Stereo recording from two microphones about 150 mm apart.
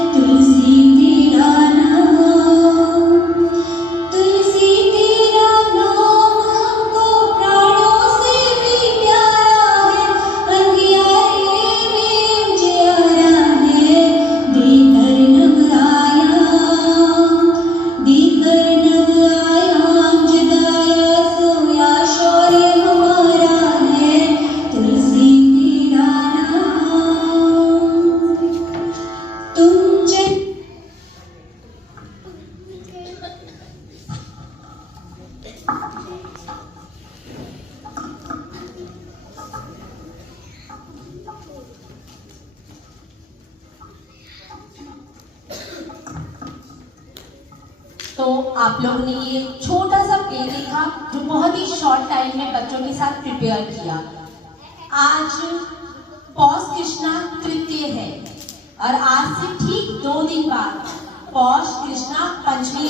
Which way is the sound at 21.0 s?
30° right (ahead or behind).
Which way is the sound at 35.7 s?
35° right (ahead or behind).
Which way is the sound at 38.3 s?
35° right (ahead or behind).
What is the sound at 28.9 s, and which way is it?
Music, 30° right (ahead or behind).